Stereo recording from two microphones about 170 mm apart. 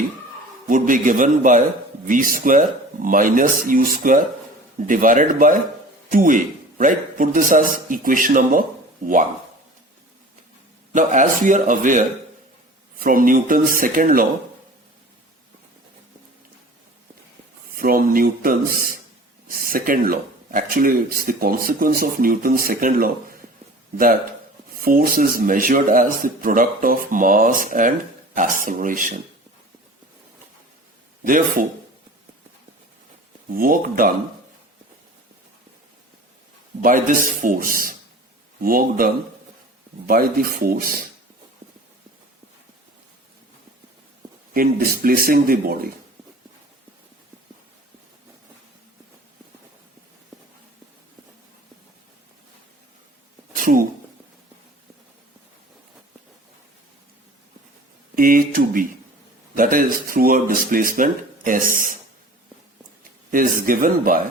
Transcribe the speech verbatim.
would be given by v square minus u square divided by two a, right? Put this as equation number one. Now, as we are aware from Newton's second law, from Newton's second law, actually it's the consequence of Newton's second law that force is measured as the product of mass and acceleration. Therefore, work done by this force, work done by the force in displacing the body through A to B, that is through a displacement S, is given by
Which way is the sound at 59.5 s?
55° right (ahead or behind).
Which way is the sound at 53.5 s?
55° right (ahead or behind).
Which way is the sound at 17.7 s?
60° right (ahead or behind).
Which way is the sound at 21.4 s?
60° right (ahead or behind).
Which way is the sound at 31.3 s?
50° right (ahead or behind).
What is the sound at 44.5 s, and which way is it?
Speech, 60° right (ahead or behind).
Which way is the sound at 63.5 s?
55° right (ahead or behind).